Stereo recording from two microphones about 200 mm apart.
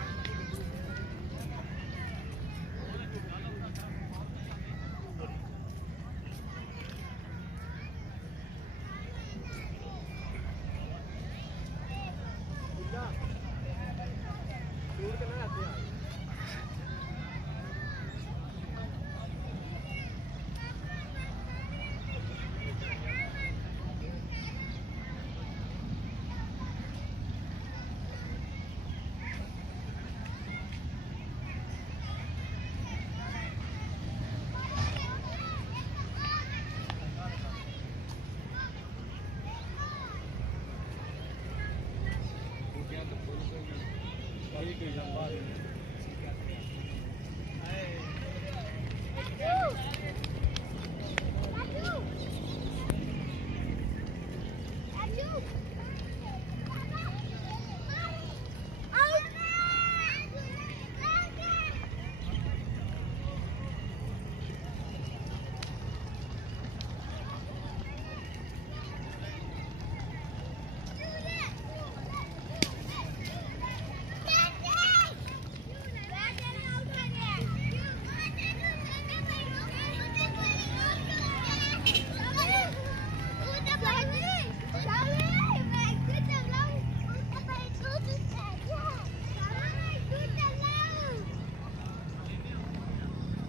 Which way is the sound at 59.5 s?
60° left (ahead or behind).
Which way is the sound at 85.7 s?
35° right (ahead or behind).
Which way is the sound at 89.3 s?
45° right (ahead or behind).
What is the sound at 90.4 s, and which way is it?
Vehicle, 50° right (ahead or behind).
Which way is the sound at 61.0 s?
55° left (ahead or behind).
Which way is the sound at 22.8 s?
60° left (ahead or behind).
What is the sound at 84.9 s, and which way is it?
Children playing, 25° right (ahead or behind).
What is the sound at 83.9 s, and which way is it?
Vehicle, 20° left (ahead or behind).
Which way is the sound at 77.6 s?
55° left (ahead or behind).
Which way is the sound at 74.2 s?
40° right (ahead or behind).